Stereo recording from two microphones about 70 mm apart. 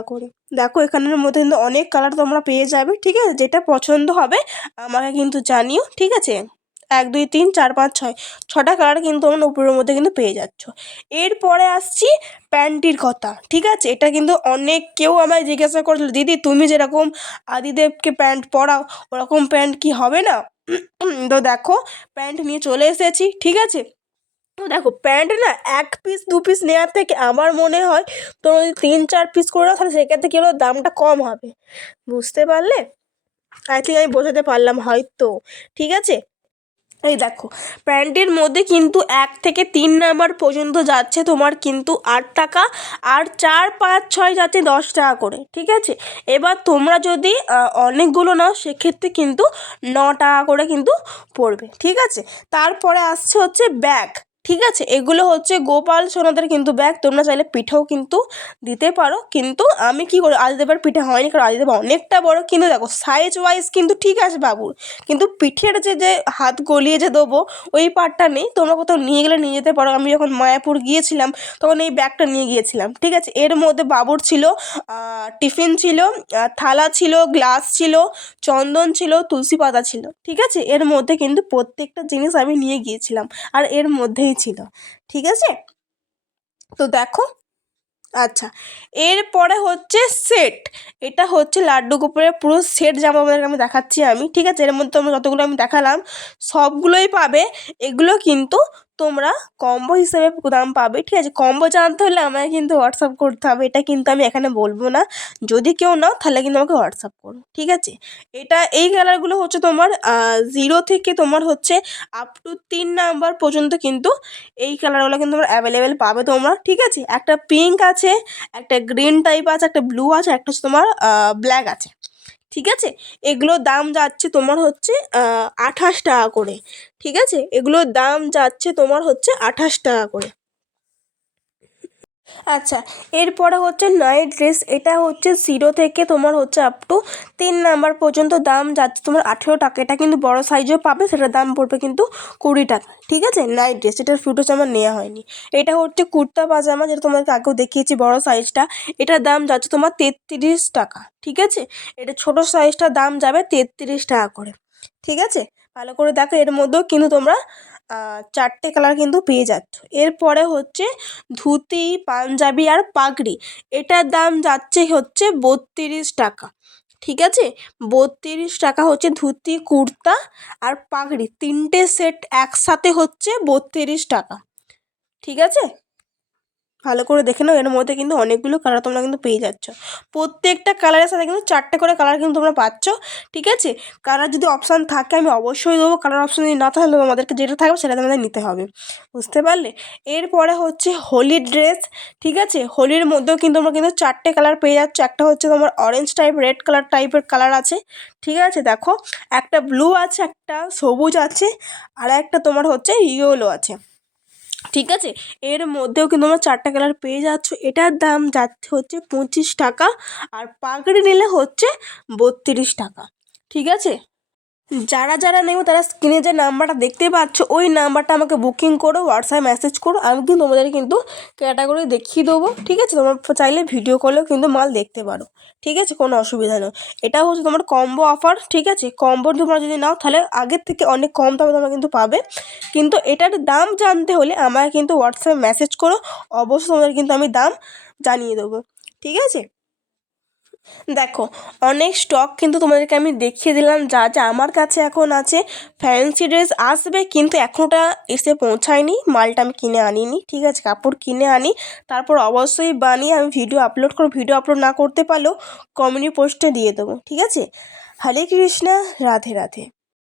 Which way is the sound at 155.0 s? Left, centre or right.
Left.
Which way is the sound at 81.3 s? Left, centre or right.
Left.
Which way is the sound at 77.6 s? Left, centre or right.
Centre.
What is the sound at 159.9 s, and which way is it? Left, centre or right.
Speech, left.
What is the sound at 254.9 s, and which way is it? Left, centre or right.
Speech, left.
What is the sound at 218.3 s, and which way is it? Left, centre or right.
Speech, left.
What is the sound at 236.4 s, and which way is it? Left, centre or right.
Speech, left.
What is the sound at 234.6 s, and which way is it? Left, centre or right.
Speech, left.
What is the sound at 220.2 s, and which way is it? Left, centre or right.
A woman's voice, left.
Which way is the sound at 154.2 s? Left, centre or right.
Left.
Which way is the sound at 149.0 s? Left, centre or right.
Centre.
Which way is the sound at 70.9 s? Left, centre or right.
Centre.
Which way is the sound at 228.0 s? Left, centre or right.
Left.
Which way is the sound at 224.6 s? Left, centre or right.
Left.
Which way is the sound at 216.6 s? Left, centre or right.
Left.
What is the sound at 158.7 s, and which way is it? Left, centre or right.
Speech, left.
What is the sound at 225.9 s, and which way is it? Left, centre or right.
Speech, left.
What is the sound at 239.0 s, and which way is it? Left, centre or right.
Speech, left.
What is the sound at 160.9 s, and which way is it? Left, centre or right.
A woman's voice, centre.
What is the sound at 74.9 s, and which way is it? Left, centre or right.
A woman's voice, centre.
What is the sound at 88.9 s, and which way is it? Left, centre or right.
Speech, centre.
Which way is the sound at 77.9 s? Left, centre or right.
Centre.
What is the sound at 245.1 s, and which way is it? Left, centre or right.
Speech, left.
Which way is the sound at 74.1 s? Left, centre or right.
Centre.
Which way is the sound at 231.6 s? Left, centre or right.
Left.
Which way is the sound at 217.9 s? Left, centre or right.
Left.